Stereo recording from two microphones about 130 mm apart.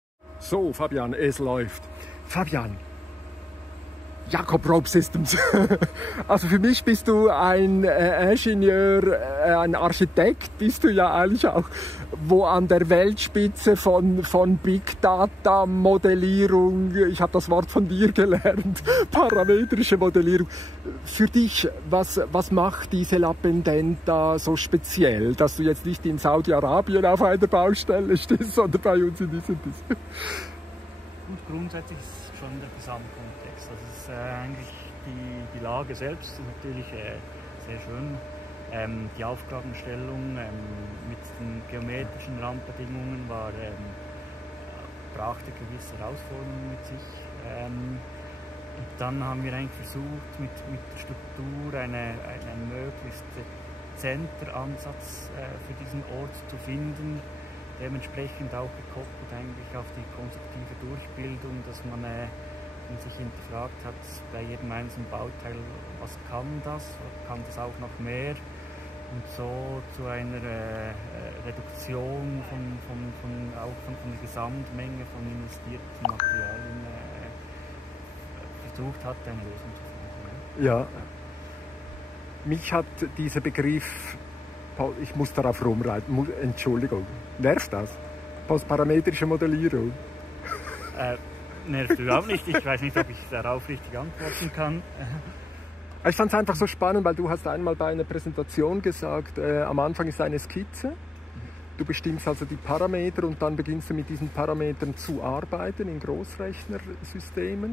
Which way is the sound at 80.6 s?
10° left (ahead or behind).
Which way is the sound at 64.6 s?
20° right (ahead or behind).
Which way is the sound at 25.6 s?
50° right (ahead or behind).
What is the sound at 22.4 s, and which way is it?
Speech, 35° right (ahead or behind).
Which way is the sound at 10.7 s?
25° right (ahead or behind).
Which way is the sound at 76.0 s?
80° left.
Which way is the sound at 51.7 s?
15° right (ahead or behind).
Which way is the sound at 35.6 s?
20° right (ahead or behind).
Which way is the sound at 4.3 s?
10° right (ahead or behind).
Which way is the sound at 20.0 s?
25° right (ahead or behind).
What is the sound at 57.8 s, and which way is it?
Speech, 15° right (ahead or behind).